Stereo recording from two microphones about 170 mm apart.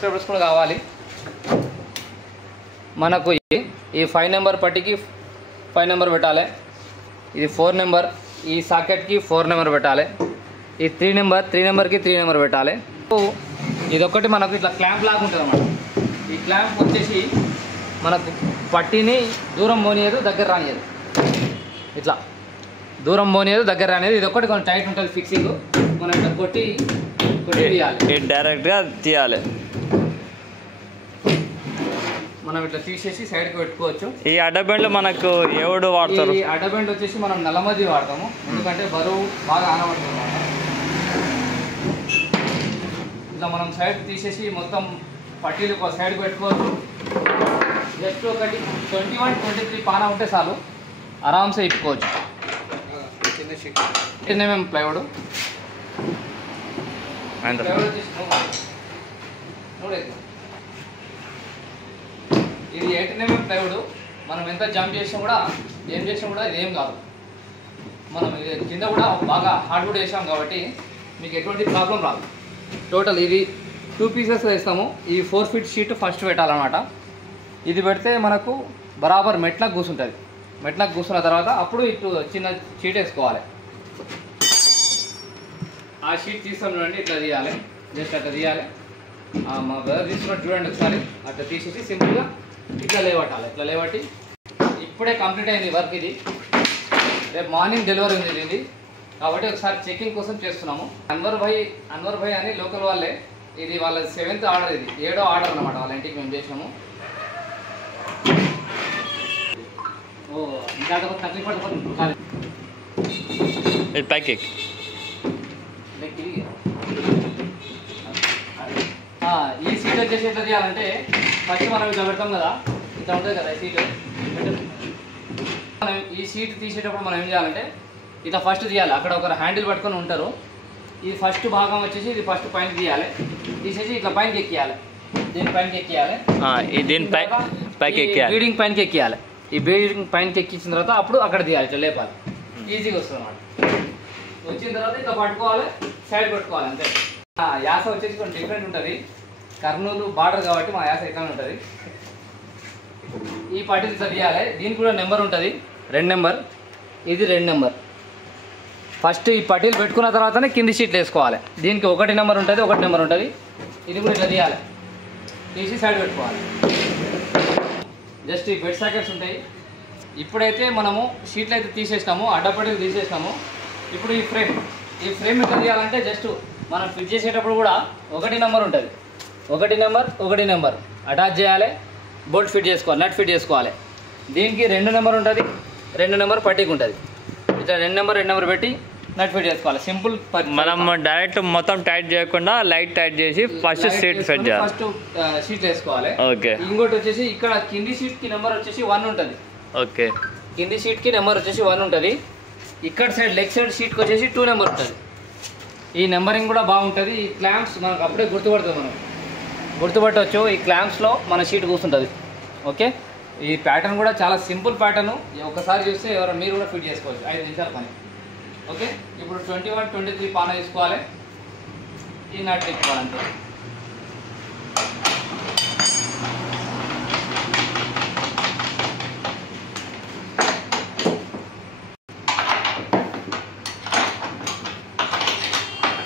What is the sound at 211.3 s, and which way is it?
Speech, 5° right (ahead or behind).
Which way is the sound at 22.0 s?
20° right (ahead or behind).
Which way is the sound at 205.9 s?
Centre (ahead or behind).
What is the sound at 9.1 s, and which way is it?
Speech, 5° right (ahead or behind).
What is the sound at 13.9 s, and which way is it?
Speech, 35° right (ahead or behind).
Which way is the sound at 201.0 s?
30° right (ahead or behind).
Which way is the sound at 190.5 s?
5° right (ahead or behind).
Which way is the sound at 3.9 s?
20° right (ahead or behind).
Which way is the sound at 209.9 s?
10° left (ahead or behind).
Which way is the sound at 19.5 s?
10° right (ahead or behind).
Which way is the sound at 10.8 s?
10° left (ahead or behind).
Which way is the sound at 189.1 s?
Centre (ahead or behind).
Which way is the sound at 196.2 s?
15° left (ahead or behind).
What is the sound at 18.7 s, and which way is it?
A man's voice, 5° left (ahead or behind).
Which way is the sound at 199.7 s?
Centre (ahead or behind).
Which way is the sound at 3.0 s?
Centre (ahead or behind).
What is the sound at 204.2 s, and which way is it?
Speech, 25° left (ahead or behind).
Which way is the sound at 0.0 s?
Centre (ahead or behind).